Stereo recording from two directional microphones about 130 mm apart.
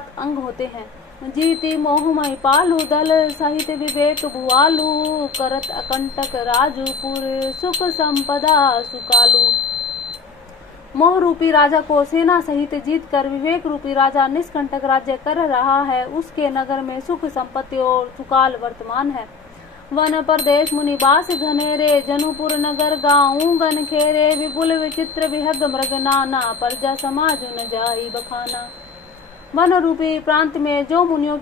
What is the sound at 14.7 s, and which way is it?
A woman's voice, 30° left (ahead or behind).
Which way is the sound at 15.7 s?
25° left (ahead or behind).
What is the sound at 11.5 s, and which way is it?
A woman's voice, 30° left (ahead or behind).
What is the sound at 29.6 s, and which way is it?
A woman's voice, 30° left (ahead or behind).